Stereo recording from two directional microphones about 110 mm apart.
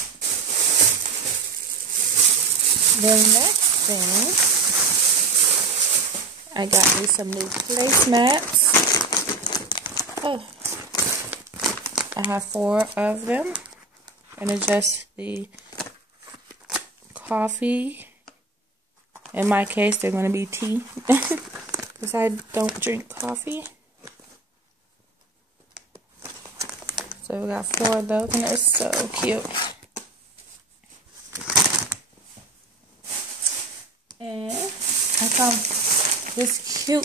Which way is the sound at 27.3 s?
15° right (ahead or behind).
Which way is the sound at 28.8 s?
5° right (ahead or behind).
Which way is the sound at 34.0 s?
45° right (ahead or behind).